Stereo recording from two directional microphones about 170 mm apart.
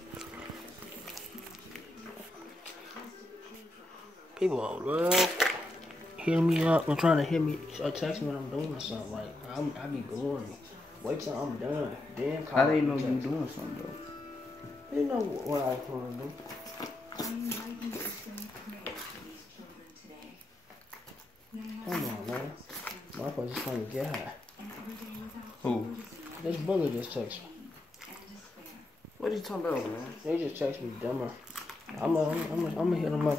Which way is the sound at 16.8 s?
20° left (ahead or behind).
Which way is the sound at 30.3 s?
10° right (ahead or behind).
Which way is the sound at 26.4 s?
5° right (ahead or behind).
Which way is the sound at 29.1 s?
Centre (ahead or behind).